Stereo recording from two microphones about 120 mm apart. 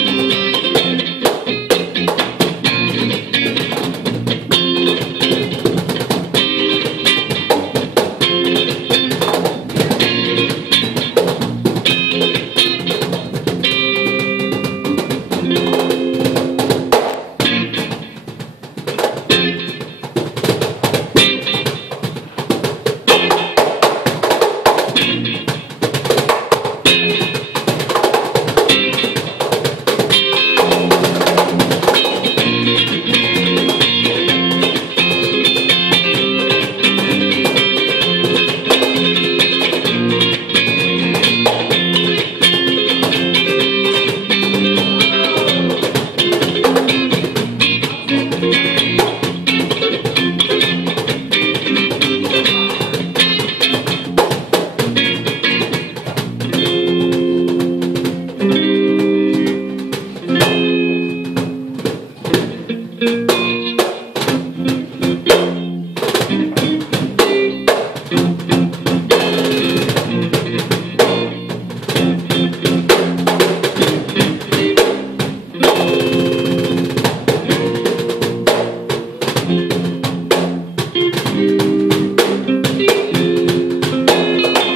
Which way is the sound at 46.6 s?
10° right (ahead or behind).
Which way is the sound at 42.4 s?
15° right (ahead or behind).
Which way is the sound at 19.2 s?
15° right (ahead or behind).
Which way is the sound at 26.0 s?
5° right (ahead or behind).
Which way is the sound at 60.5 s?
15° right (ahead or behind).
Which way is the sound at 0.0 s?
15° right (ahead or behind).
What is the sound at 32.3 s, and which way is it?
Music, 15° right (ahead or behind).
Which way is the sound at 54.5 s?
5° right (ahead or behind).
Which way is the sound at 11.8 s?
15° right (ahead or behind).